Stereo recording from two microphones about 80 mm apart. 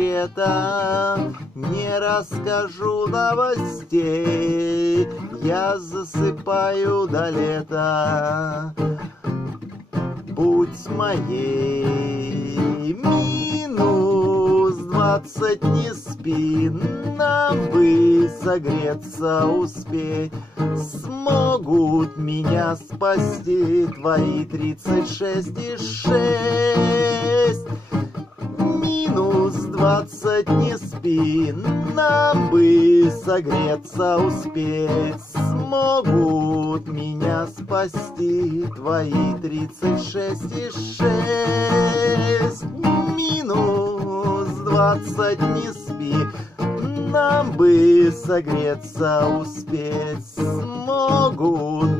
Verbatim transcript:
Не расскажу новостей, я засыпаю до лета. Будь моей. Минус двадцать не спи, нам бы согреться успей. Смогут меня спасти твои тридцать шесть и шесть. Минус двадцать не спи, нам бы согреться успеть. Смогут меня спасти твои тридцать шесть и шесть. Минус двадцать не спи, нам бы согреться успеть. Смогут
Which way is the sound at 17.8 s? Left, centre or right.
Left.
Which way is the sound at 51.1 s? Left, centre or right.
Left.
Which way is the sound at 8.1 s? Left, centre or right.
Left.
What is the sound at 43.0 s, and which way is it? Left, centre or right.
Music, left.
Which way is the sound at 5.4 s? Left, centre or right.
Left.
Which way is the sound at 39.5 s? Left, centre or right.
Left.